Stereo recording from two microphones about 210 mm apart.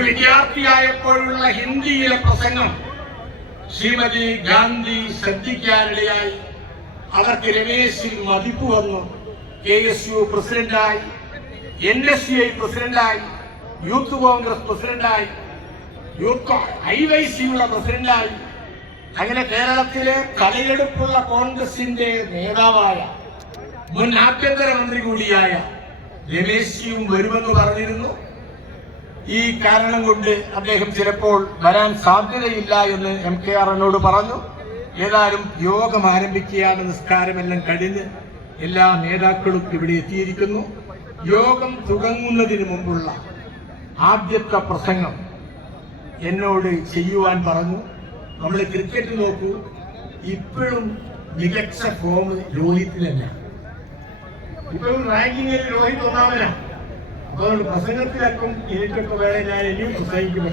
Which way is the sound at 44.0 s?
20° left (ahead or behind).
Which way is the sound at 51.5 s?
55° right (ahead or behind).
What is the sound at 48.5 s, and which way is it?
A man's voice, 50° right (ahead or behind).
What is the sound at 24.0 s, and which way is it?
A man's voice, 45° right (ahead or behind).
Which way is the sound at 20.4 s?
35° right (ahead or behind).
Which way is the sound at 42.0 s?
35° left (ahead or behind).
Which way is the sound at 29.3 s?
40° right (ahead or behind).